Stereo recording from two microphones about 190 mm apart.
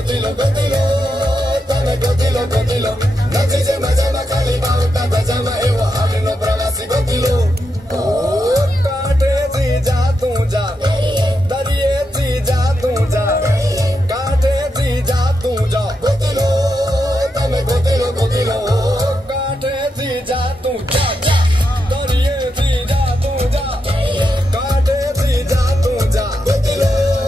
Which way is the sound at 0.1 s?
25° right (ahead or behind).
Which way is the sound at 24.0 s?
25° right (ahead or behind).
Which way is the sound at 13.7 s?
20° right (ahead or behind).